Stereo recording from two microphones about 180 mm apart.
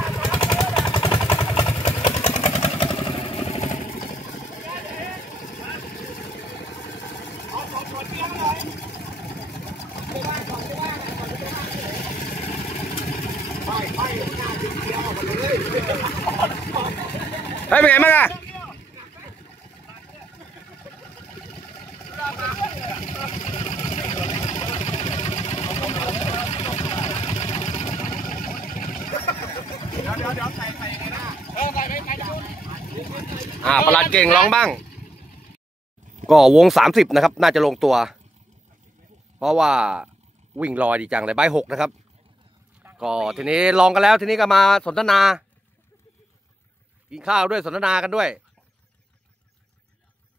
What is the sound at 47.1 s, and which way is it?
Speech, 5° right (ahead or behind).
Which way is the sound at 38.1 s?
40° right (ahead or behind).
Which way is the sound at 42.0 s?
35° right (ahead or behind).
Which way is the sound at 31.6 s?
50° left (ahead or behind).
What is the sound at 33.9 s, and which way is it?
Speech, 5° left (ahead or behind).